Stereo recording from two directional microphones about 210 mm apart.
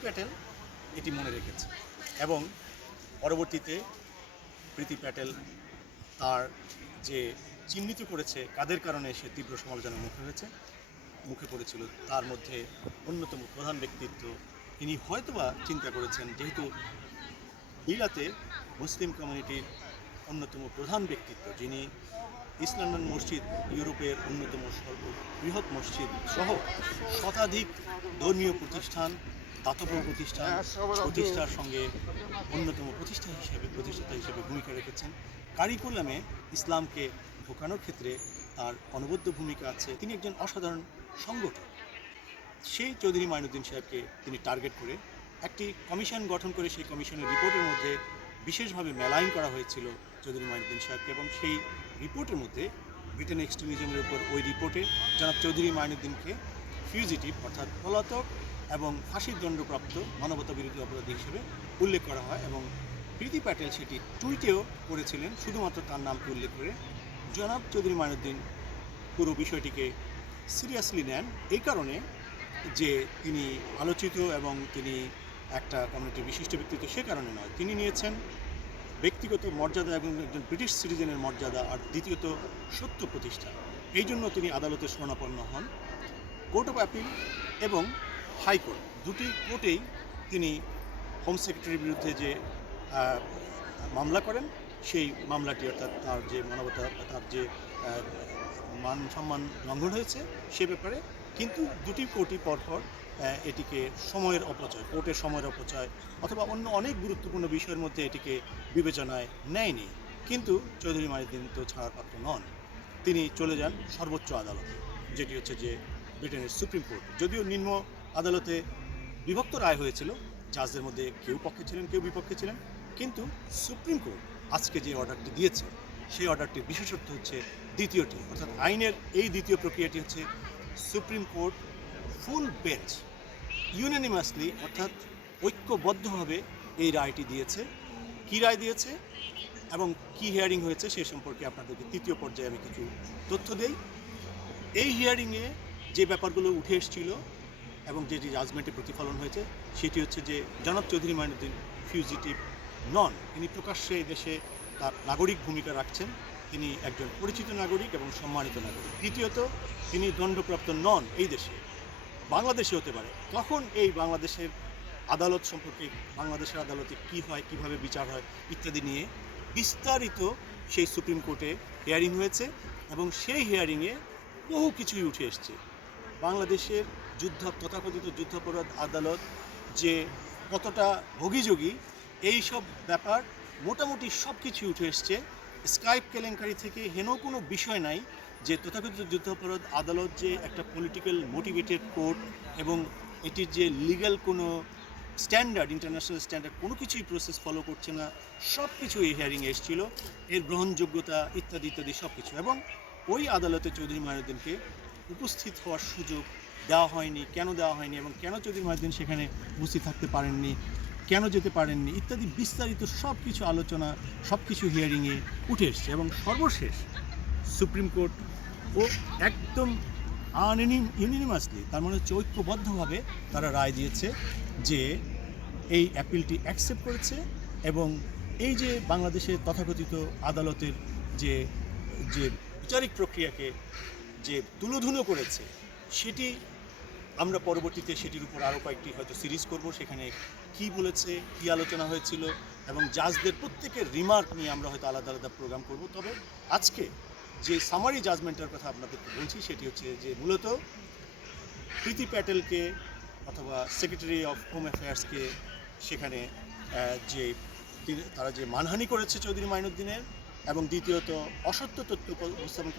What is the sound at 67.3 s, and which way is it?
Speech, 5° right (ahead or behind).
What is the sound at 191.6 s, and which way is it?
Speech, 10° right (ahead or behind).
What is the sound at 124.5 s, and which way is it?
A man's voice, 5° right (ahead or behind).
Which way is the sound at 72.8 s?
5° right (ahead or behind).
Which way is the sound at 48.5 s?
5° right (ahead or behind).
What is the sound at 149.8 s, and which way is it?
Speech, 5° right (ahead or behind).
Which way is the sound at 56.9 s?
5° right (ahead or behind).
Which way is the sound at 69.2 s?
5° right (ahead or behind).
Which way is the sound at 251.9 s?
10° right (ahead or behind).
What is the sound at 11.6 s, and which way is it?
Speech, 5° right (ahead or behind).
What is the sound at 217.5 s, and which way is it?
Speech, 55° right (ahead or behind).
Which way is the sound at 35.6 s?
5° right (ahead or behind).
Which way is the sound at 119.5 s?
5° right (ahead or behind).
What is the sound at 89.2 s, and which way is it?
Speech, 5° right (ahead or behind).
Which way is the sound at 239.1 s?
5° right (ahead or behind).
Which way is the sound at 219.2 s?
45° right (ahead or behind).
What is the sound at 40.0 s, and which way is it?
A man's voice, centre (ahead or behind).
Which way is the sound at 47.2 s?
25° left (ahead or behind).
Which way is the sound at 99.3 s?
10° right (ahead or behind).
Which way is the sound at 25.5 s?
5° right (ahead or behind).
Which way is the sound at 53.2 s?
5° right (ahead or behind).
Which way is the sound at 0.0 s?
5° right (ahead or behind).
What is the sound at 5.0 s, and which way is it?
Speech, 5° right (ahead or behind).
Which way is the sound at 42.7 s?
5° right (ahead or behind).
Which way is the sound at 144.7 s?
Centre (ahead or behind).